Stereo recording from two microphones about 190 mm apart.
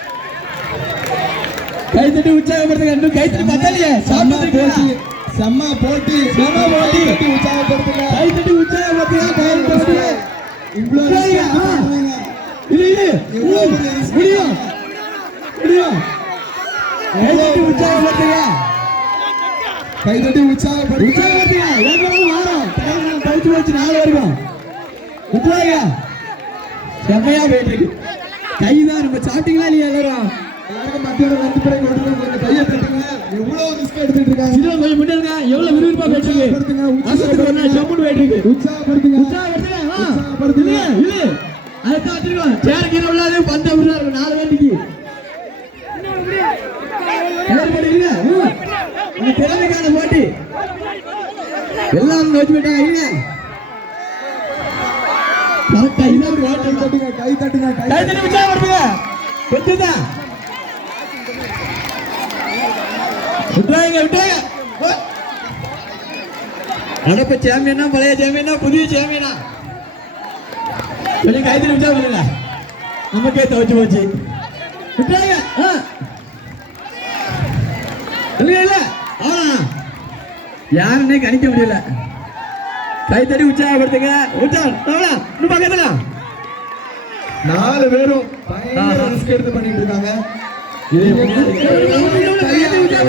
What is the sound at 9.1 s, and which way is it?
Speech, 45° right (ahead or behind).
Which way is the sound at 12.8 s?
45° right (ahead or behind).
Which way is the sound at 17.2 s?
45° right (ahead or behind).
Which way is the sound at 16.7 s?
60° right (ahead or behind).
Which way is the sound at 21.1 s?
25° right (ahead or behind).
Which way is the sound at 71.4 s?
25° left (ahead or behind).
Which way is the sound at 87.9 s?
45° left (ahead or behind).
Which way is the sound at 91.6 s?
40° left (ahead or behind).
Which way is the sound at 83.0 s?
45° left (ahead or behind).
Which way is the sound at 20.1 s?
55° right (ahead or behind).